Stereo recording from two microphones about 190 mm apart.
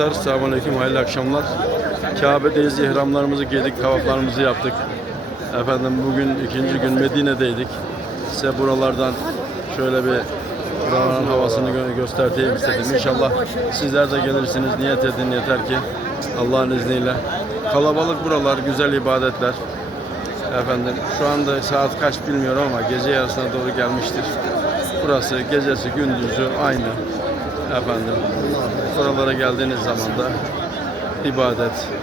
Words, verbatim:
Selamünaleyküm, hayırlı akşamlar. Kabe'deyiz, ihramlarımızı giydik, tavaflarımızı yaptık. Efendim bugün ikinci gün Medine'deydik. Size buralardan şöyle bir buranın havasını gö göstereyim istedim. İnşallah sizler de gelirsiniz, niyet edin yeter ki Allah'ın izniyle. Kalabalık buralar, güzel ibadetler. Efendim şu anda saat kaç bilmiyorum ama gece yarısına doğru gelmiştir. Burası gecesi gündüzü aynı. Efendim buralara geldiğiniz zaman da ibadet,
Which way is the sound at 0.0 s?
Centre (ahead or behind).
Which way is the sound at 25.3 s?
Centre (ahead or behind).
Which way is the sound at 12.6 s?
70° left (ahead or behind).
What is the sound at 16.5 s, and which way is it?
A man's voice, 5° left (ahead or behind).